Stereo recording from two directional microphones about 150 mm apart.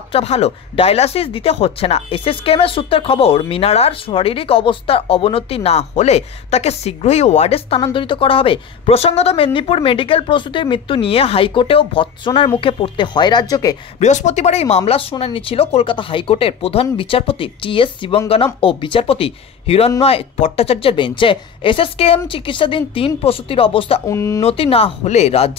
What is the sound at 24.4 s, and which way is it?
Speech, 40° left (ahead or behind).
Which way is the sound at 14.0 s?
50° left (ahead or behind).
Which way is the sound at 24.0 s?
20° left (ahead or behind).